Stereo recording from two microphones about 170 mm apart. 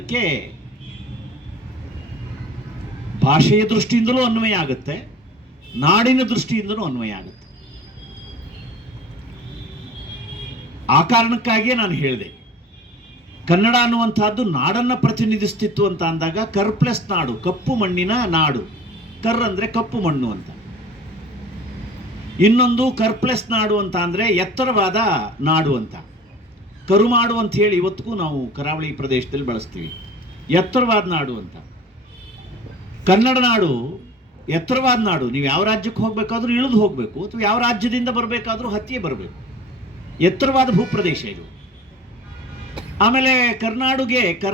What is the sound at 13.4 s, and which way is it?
A man's voice, 70° right (ahead or behind).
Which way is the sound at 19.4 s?
70° right (ahead or behind).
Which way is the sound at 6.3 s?
40° right (ahead or behind).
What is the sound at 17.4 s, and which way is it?
Speech, 70° right (ahead or behind).